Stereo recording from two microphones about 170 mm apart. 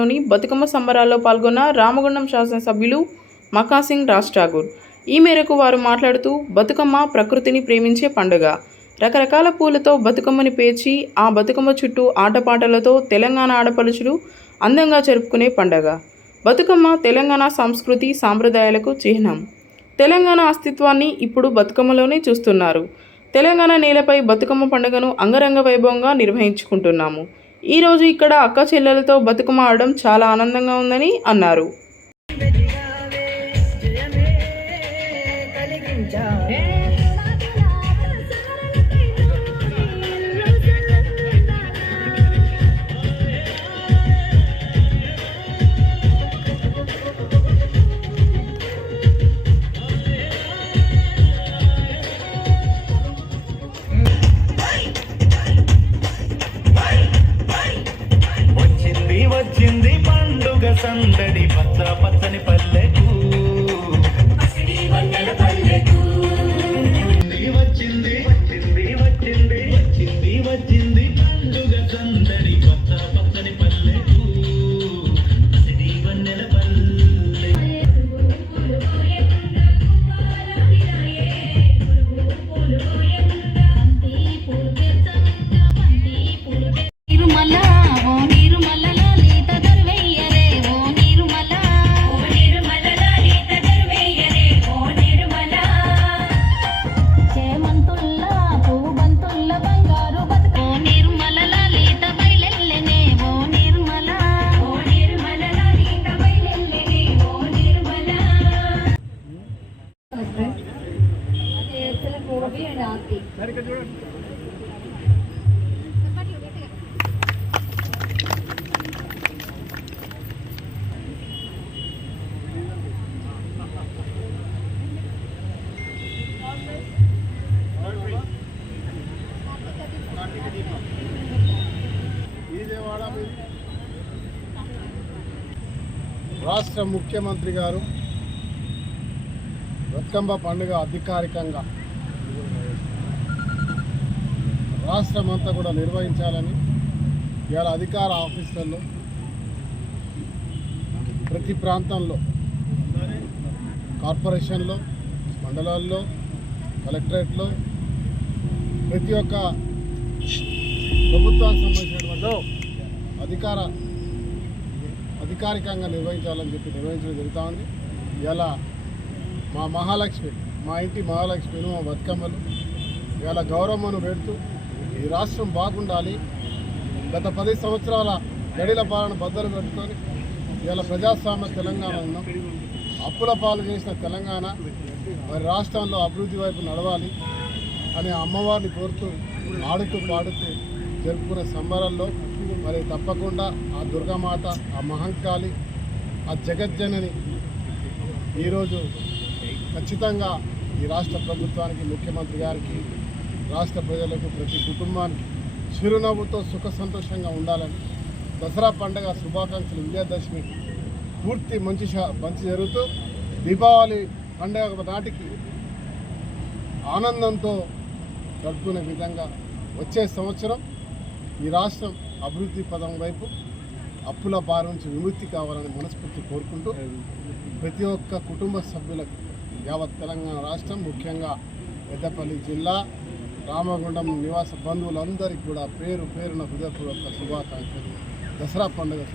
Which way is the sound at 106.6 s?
15° left (ahead or behind).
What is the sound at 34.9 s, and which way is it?
Music, 85° right.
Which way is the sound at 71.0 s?
25° left (ahead or behind).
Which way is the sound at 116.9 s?
40° right (ahead or behind).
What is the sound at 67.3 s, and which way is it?
Music, 25° left (ahead or behind).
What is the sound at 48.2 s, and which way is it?
Music, 35° left (ahead or behind).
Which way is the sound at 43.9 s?
40° left (ahead or behind).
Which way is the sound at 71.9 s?
25° left (ahead or behind).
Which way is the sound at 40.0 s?
45° left (ahead or behind).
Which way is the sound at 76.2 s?
30° left (ahead or behind).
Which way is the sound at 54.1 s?
20° right (ahead or behind).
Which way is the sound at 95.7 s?
25° right (ahead or behind).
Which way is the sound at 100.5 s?
35° right (ahead or behind).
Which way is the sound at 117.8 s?
55° right (ahead or behind).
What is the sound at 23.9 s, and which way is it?
A man's voice, 10° left (ahead or behind).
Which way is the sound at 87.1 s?
75° right (ahead or behind).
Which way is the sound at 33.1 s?
75° right (ahead or behind).